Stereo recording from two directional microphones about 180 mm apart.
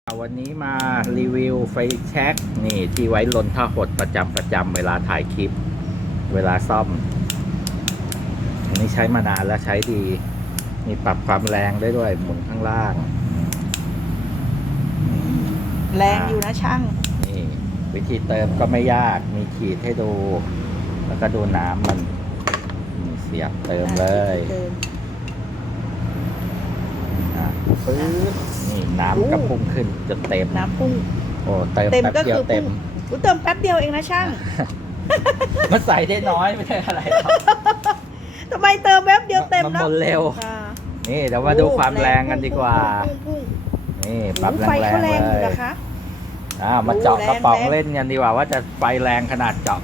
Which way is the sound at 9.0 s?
20° right (ahead or behind).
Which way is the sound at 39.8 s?
15° right (ahead or behind).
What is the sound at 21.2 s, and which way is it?
Speech, 10° right (ahead or behind).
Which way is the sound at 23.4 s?
25° right (ahead or behind).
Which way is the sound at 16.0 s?
5° right (ahead or behind).